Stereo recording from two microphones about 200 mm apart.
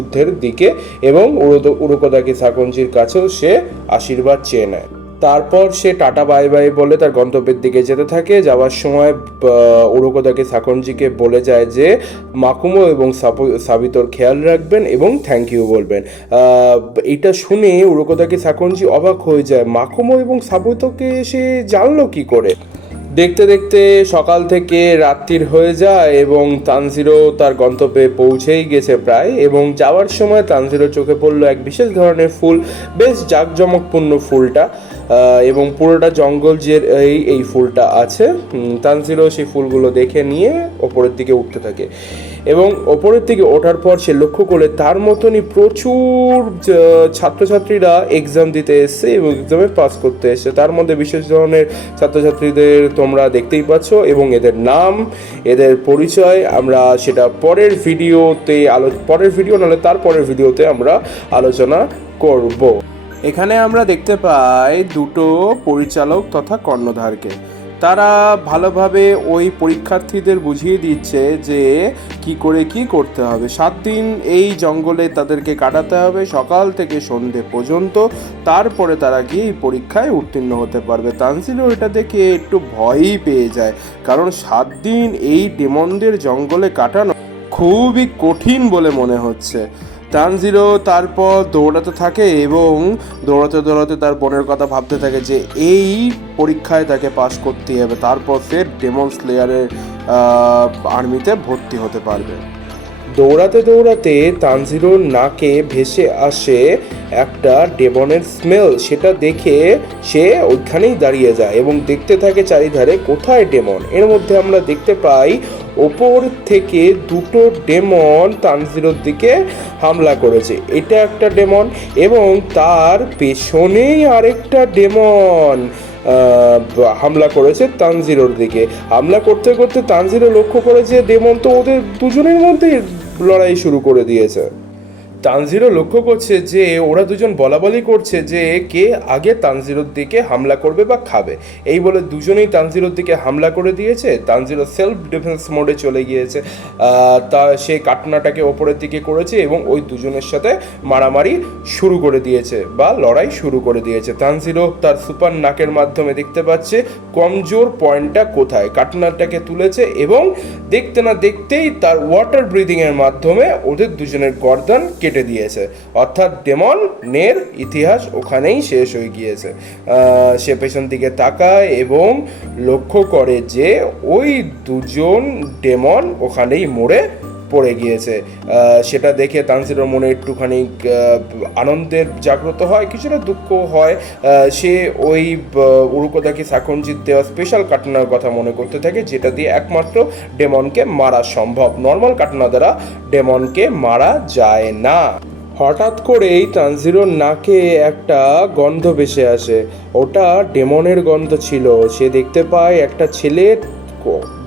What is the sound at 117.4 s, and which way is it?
Speech, 25° right (ahead or behind).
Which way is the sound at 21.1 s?
40° right (ahead or behind).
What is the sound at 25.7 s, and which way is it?
Speech, 30° right (ahead or behind).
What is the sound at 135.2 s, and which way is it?
Speech, 35° right (ahead or behind).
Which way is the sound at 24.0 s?
30° right (ahead or behind).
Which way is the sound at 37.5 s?
30° right (ahead or behind).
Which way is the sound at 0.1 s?
35° right (ahead or behind).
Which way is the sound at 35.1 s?
30° right (ahead or behind).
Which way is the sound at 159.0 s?
35° right (ahead or behind).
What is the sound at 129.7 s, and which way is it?
Speech, 30° right (ahead or behind).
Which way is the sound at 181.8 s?
35° right (ahead or behind).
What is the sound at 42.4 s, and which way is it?
Speech, 30° right (ahead or behind).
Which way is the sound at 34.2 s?
10° right (ahead or behind).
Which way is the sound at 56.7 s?
30° right (ahead or behind).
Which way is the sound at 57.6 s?
10° left (ahead or behind).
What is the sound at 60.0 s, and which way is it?
Speech, centre (ahead or behind).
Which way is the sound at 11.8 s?
50° right (ahead or behind).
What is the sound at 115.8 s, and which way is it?
Speech, 25° right (ahead or behind).